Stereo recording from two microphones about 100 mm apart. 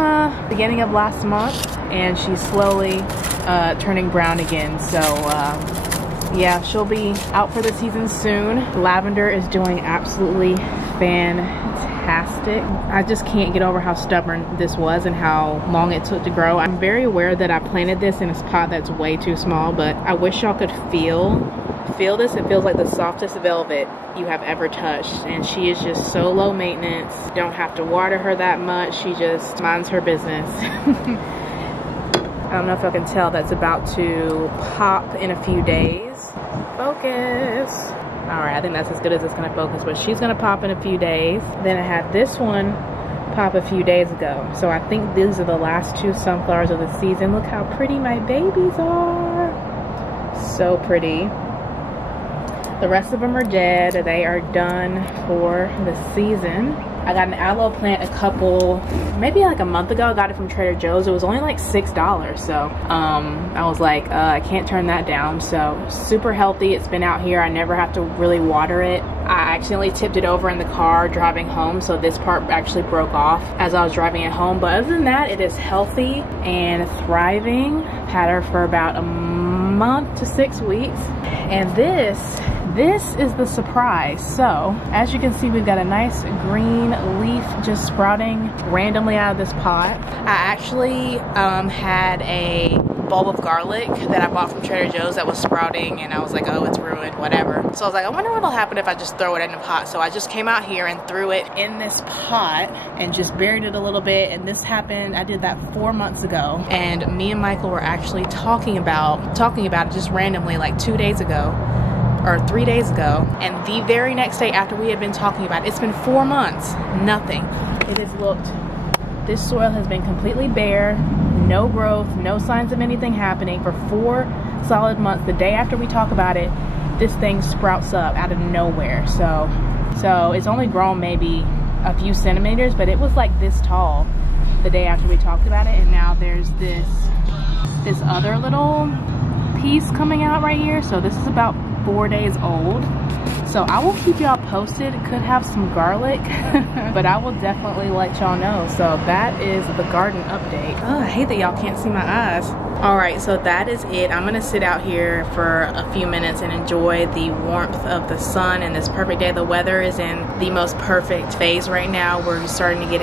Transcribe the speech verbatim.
Uh, beginning of last month, and she's slowly uh, turning brown again, so uh, yeah, she'll be out for the season soon. Lavender is doing absolutely fantastic. I just can't get over how stubborn this was and how long it took to grow. I'm very aware that I planted this in a spot that's way too small, but I wish y'all could feel feel this. It feels like the softest velvet you have ever touched, and she is just so low maintenance. Don't have to water her that much. She just minds her business. I don't know if y'all can tell, that's about to pop in a few days. Focus. All right, I think that's as good as it's gonna focus, but she's gonna pop in a few days. Then I had this one pop a few days ago. So I think these are the last two sunflowers of the season. Look how pretty my babies are. So pretty. The rest of them are dead. They are done for the season. I got an aloe plant a couple, maybe like a month ago. I got it from Trader Joe's. It was only like six dollars. So um, I was like, uh, I can't turn that down. So super healthy. It's been out here. I never have to really water it. I accidentally tipped it over in the car driving home. So this part actually broke off as I was driving it home. But other than that, it is healthy and thriving. I've had her for about a month to six weeks. And this This is the surprise. So as you can see, we've got a nice green leaf just sprouting randomly out of this pot. I actually um, had a bulb of garlic that I bought from Trader Joe's that was sprouting, and I was like, oh, it's ruined, whatever. So I was like, I wonder what'll happen if I just throw it in the pot. So I just came out here and threw it in this pot and just buried it a little bit. And this happened, I did that four months ago. And me and Michael were actually talking about, talking about it just randomly like two days ago. or three days ago, and the very next day after we had been talking about it, it's been four months, nothing. It has looked, this soil has been completely bare, no growth, no signs of anything happening for four solid months. The day after we talk about it, this thing sprouts up out of nowhere. So, so it's only grown maybe a few centimeters, but it was like this tall the day after we talked about it, and now there's this, this other little piece coming out right here. So this is about four days old. So I will keep y'all posted. It could have some garlic, but I will definitely let y'all know. So that is the garden update. Oh, I hate that y'all can't see my eyes. All right, so that is it. I'm gonna sit out here for a few minutes and enjoy the warmth of the sun and this perfect day. The weather is in the most perfect phase right now. We're starting to get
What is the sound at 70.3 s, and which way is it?
Speech, 15° right (ahead or behind).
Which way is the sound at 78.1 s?
10° left (ahead or behind).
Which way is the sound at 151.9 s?
5° left (ahead or behind).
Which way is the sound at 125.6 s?
20° left (ahead or behind).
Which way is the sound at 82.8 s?
15° right (ahead or behind).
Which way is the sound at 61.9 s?
15° left (ahead or behind).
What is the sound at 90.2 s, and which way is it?
Speech, 5° left (ahead or behind).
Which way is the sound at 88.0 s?
20° left (ahead or behind).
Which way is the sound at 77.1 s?
5° right (ahead or behind).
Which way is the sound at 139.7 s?
20° left (ahead or behind).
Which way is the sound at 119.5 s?
20° left (ahead or behind).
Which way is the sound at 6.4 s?
10° right (ahead or behind).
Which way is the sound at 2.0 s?
15° right (ahead or behind).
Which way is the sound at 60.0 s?
20° left (ahead or behind).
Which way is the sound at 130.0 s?
15° right (ahead or behind).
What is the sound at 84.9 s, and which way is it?
Speech, 15° right (ahead or behind).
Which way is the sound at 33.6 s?
25° left (ahead or behind).